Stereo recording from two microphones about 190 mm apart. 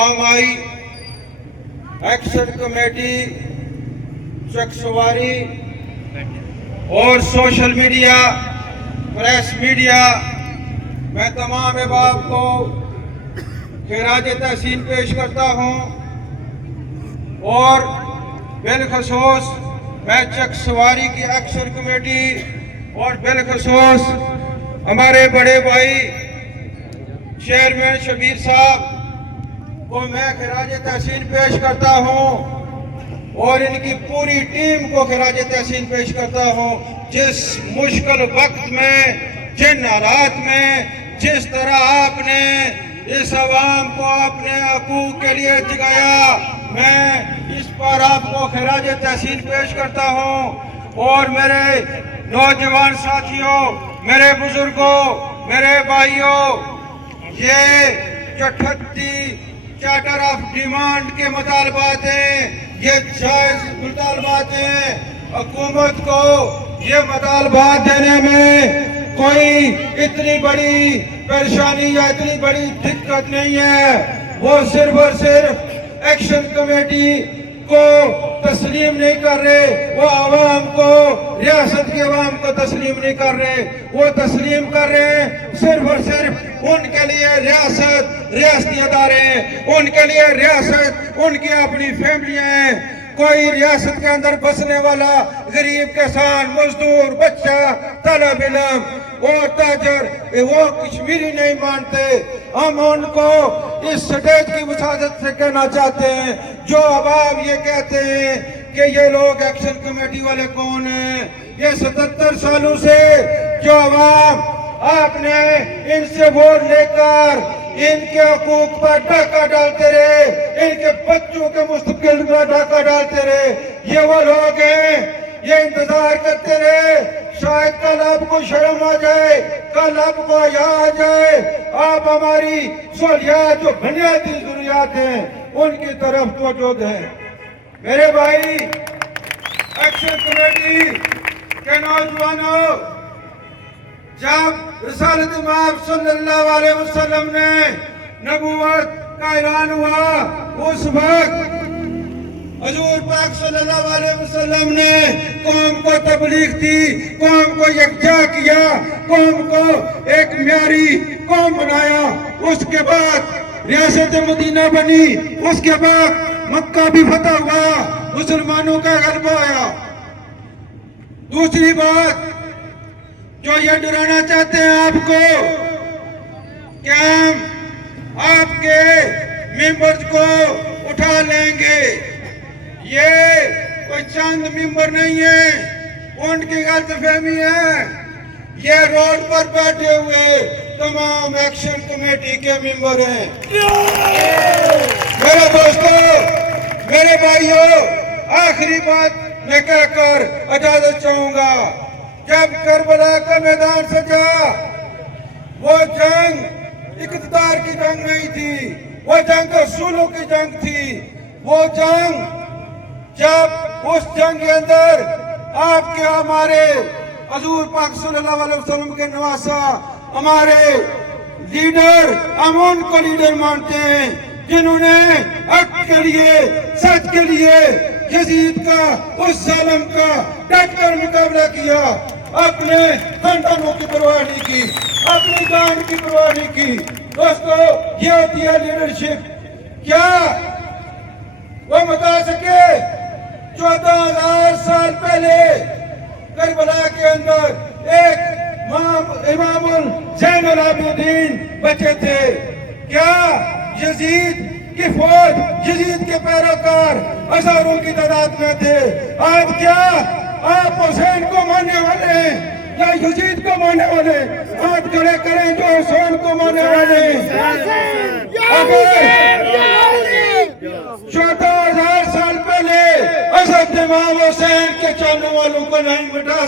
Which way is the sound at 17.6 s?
40° right (ahead or behind).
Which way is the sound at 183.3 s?
45° right (ahead or behind).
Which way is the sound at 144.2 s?
20° left (ahead or behind).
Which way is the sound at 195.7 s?
50° right (ahead or behind).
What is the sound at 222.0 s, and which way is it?
A man's voice, 20° left (ahead or behind).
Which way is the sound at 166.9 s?
20° right (ahead or behind).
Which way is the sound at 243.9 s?
30° left (ahead or behind).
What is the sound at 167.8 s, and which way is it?
A man's voice, 45° right (ahead or behind).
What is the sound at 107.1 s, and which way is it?
A man's voice, 45° left (ahead or behind).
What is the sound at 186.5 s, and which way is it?
A man's voice, 55° right (ahead or behind).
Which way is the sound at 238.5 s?
30° left (ahead or behind).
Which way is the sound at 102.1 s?
15° right (ahead or behind).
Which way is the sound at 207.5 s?
50° right (ahead or behind).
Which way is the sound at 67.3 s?
35° left (ahead or behind).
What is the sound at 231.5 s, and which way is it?
A man's voice, 35° left (ahead or behind).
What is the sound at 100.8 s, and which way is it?
A man's voice, 65° right (ahead or behind).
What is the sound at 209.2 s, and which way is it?
A man's voice, 40° right (ahead or behind).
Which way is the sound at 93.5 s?
50° right (ahead or behind).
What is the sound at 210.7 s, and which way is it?
Music, 60° right (ahead or behind).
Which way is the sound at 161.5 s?
50° right (ahead or behind).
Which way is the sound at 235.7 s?
30° left (ahead or behind).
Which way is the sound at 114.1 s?
45° left (ahead or behind).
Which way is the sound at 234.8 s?
30° right (ahead or behind).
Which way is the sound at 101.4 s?
25° right (ahead or behind).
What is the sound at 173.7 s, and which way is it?
A man's voice, 40° right (ahead or behind).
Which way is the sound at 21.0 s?
40° right (ahead or behind).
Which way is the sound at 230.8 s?
60° left (ahead or behind).